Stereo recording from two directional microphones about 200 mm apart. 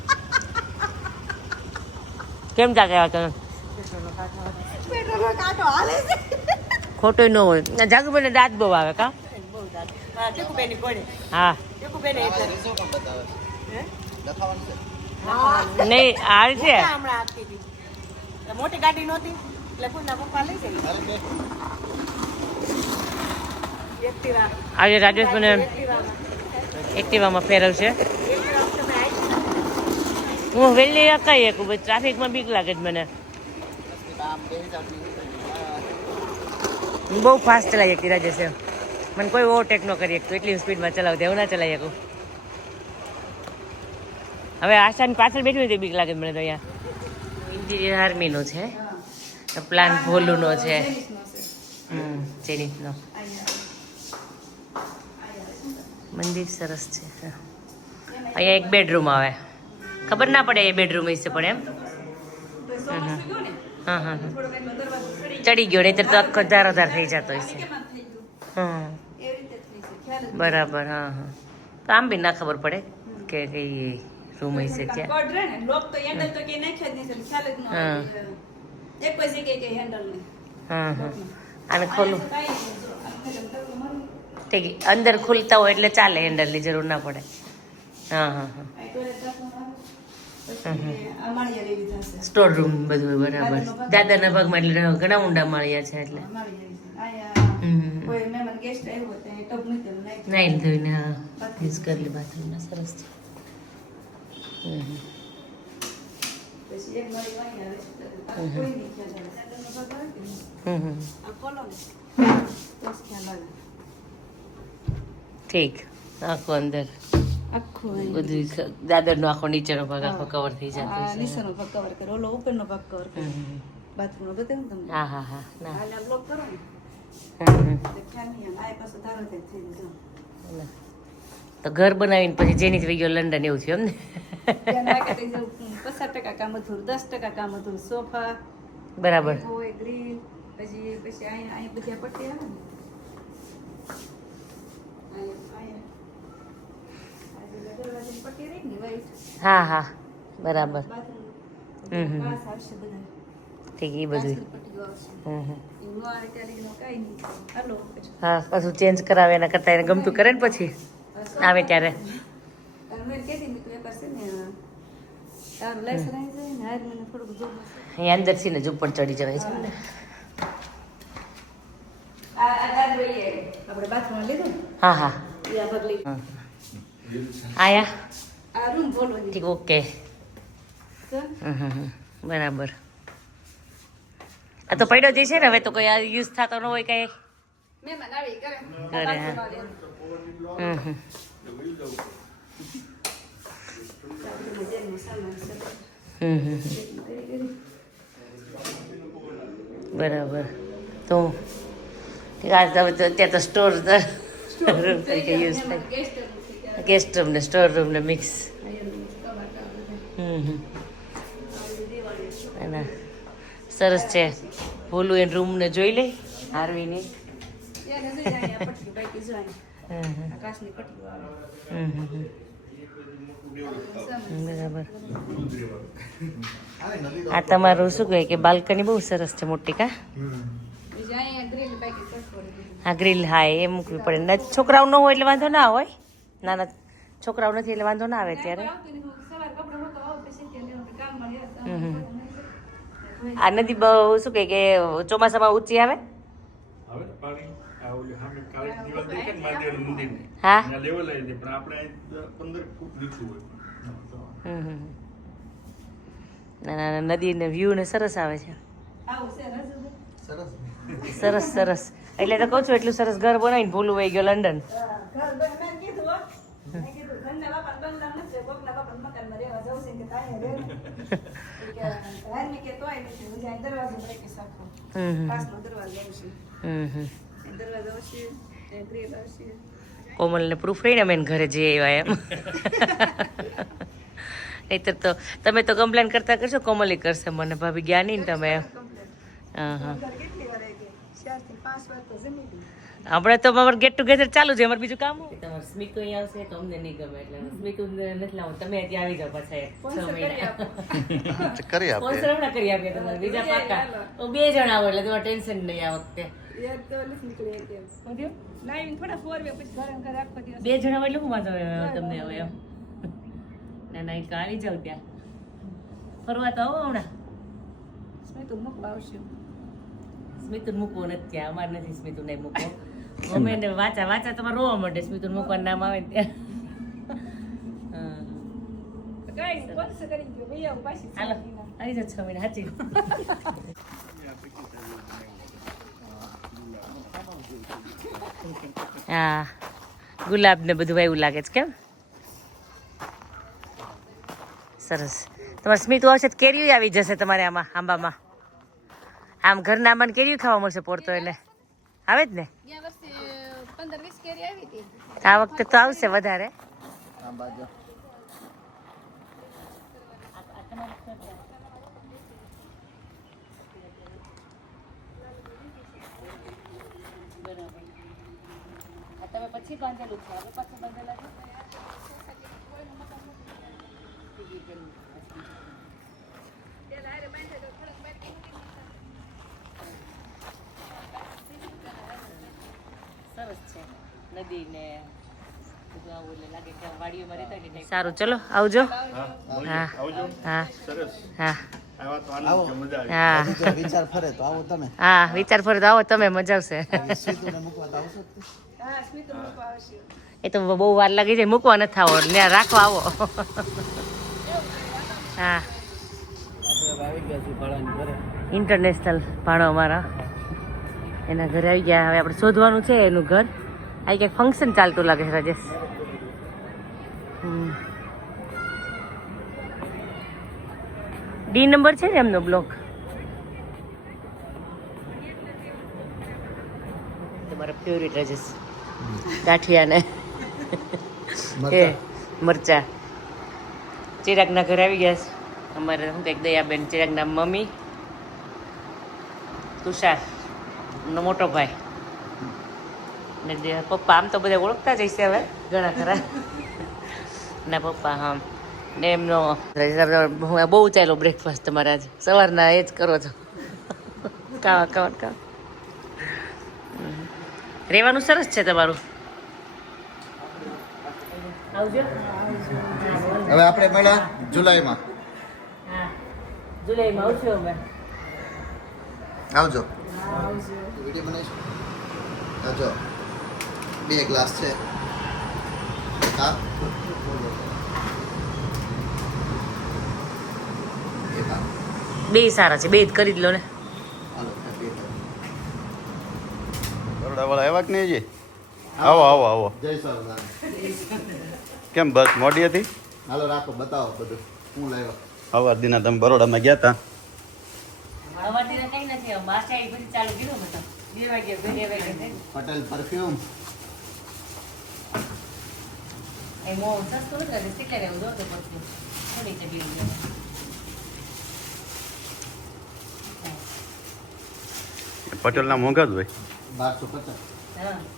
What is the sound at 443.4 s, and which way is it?
A woman's voice, 5° left (ahead or behind).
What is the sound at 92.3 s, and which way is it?
A woman's voice, 10° right (ahead or behind).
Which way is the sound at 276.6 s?
Centre (ahead or behind).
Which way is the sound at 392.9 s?
5° right (ahead or behind).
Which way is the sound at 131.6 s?
5° right (ahead or behind).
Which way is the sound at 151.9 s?
10° right (ahead or behind).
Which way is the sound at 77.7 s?
20° right (ahead or behind).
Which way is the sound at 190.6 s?
5° right (ahead or behind).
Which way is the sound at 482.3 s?
10° right (ahead or behind).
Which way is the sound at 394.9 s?
5° right (ahead or behind).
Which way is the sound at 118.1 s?
Centre (ahead or behind).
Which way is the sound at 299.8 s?
25° right (ahead or behind).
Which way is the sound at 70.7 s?
10° right (ahead or behind).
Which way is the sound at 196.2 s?
5° right (ahead or behind).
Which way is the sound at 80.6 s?
10° right (ahead or behind).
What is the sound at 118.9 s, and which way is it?
Speech, 10° right (ahead or behind).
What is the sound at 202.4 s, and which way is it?
A woman's voice, 15° right (ahead or behind).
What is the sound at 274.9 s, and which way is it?
A woman's voice, 5° right (ahead or behind).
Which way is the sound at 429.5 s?
20° right (ahead or behind).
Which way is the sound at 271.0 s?
10° right (ahead or behind).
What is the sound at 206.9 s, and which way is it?
A woman's voice, 15° right (ahead or behind).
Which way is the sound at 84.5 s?
15° right (ahead or behind).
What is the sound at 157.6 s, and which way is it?
Speech, 60° right (ahead or behind).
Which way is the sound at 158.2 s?
15° right (ahead or behind).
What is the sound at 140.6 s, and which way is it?
Speech, 55° right (ahead or behind).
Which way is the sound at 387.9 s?
5° right (ahead or behind).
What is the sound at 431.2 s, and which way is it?
Speech, 15° right (ahead or behind).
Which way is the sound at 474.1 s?
15° right (ahead or behind).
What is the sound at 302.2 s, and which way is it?
A man's voice, centre (ahead or behind).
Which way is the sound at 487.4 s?
5° right (ahead or behind).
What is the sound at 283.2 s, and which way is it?
A woman's voice, 5° right (ahead or behind).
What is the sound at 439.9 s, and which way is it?
A woman's voice, centre (ahead or behind).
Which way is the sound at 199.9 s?
10° right (ahead or behind).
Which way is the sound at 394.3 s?
60° left (ahead or behind).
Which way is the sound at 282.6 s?
5° right (ahead or behind).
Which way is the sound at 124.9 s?
5° right (ahead or behind).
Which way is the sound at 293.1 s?
Centre (ahead or behind).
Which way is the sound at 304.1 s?
5° left (ahead or behind).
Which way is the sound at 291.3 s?
20° left (ahead or behind).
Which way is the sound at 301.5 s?
15° right (ahead or behind).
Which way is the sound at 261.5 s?
10° right (ahead or behind).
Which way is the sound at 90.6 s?
5° right (ahead or behind).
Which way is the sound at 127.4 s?
10° right (ahead or behind).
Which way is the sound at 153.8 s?
10° right (ahead or behind).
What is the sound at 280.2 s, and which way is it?
A woman's voice, 5° right (ahead or behind).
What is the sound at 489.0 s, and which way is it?
Speech, 5° right (ahead or behind).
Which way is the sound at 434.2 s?
Centre (ahead or behind).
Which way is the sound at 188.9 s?
10° right (ahead or behind).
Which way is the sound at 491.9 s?
5° right (ahead or behind).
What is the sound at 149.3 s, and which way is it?
A woman's voice, 10° right (ahead or behind).